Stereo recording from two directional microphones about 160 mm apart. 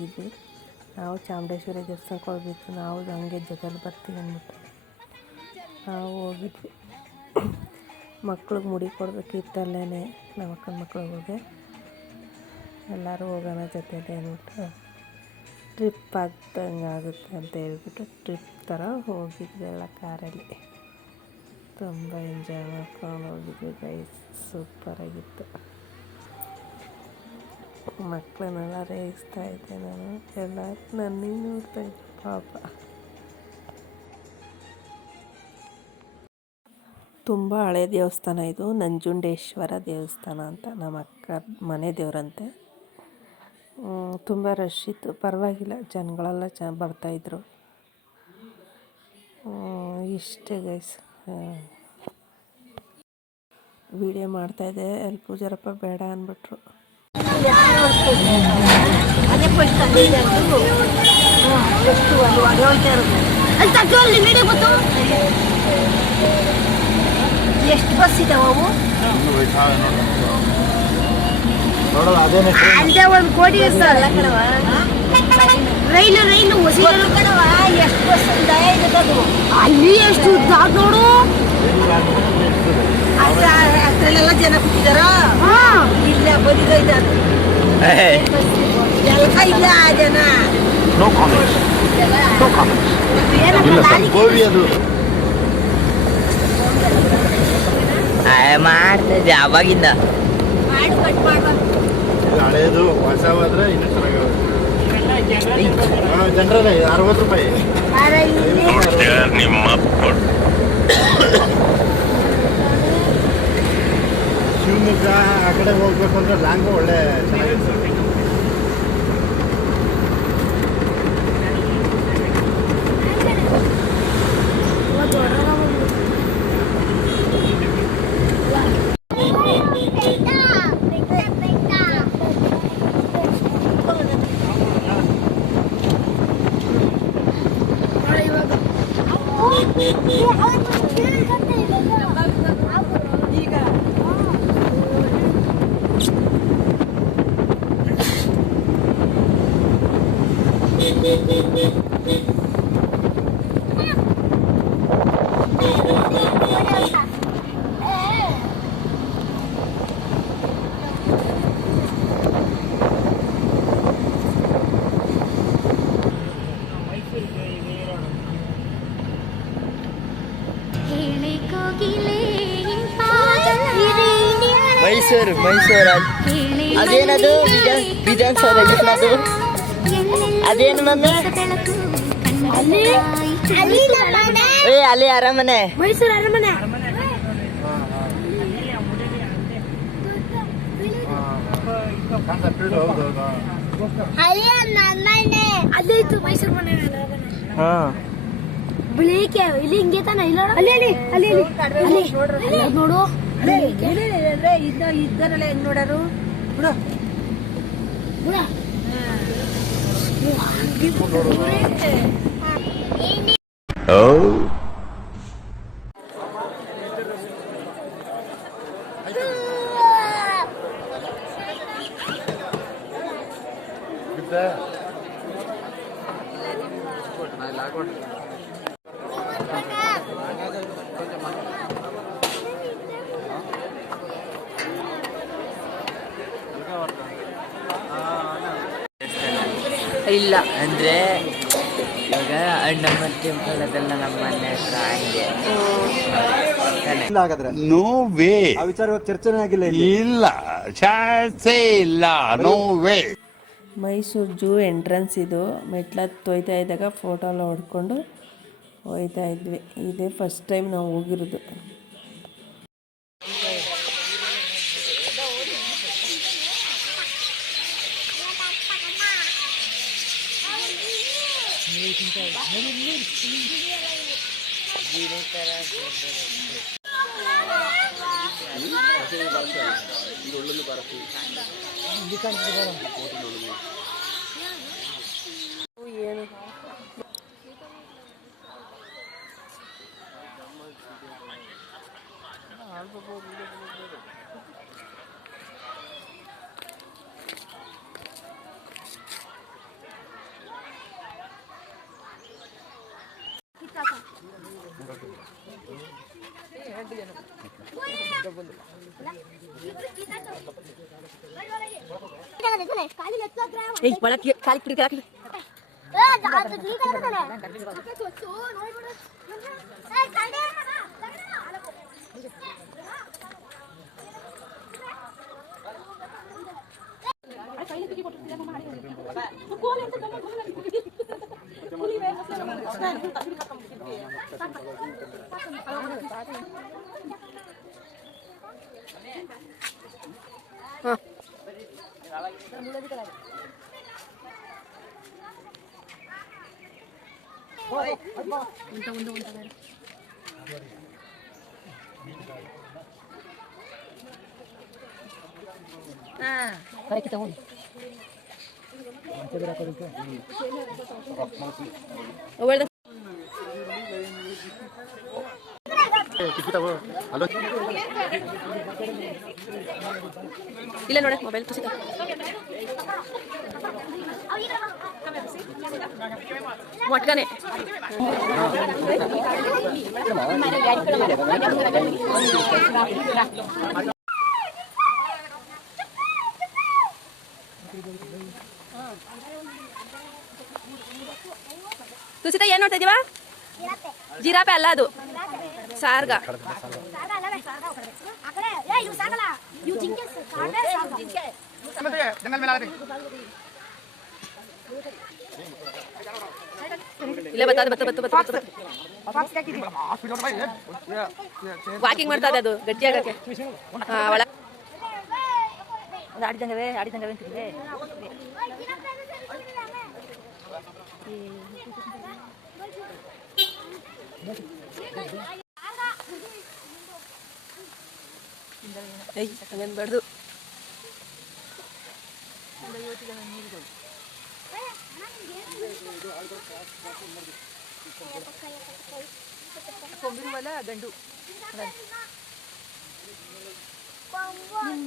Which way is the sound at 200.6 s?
75° right (ahead or behind).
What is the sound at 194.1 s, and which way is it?
A child's voice, 85° right.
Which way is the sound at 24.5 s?
35° left (ahead or behind).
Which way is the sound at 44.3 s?
35° left (ahead or behind).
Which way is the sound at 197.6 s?
5° right (ahead or behind).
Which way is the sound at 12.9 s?
25° left (ahead or behind).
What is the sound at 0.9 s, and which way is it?
A woman's voice, 25° left (ahead or behind).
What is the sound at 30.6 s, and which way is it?
A woman's voice, 25° left (ahead or behind).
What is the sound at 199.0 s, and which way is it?
A woman's voice, 55° left (ahead or behind).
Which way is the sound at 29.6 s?
40° left (ahead or behind).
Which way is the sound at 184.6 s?
5° right (ahead or behind).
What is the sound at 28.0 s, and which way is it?
A woman's voice, 20° left (ahead or behind).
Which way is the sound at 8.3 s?
20° left (ahead or behind).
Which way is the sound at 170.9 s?
Centre (ahead or behind).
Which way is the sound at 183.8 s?
90° right.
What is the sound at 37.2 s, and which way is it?
Speech, 45° left (ahead or behind).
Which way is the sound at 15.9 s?
25° left (ahead or behind).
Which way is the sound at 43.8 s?
20° left (ahead or behind).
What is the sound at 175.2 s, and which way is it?
Speech, centre (ahead or behind).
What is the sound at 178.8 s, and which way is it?
Music, centre (ahead or behind).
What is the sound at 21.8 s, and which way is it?
Music, 45° left (ahead or behind).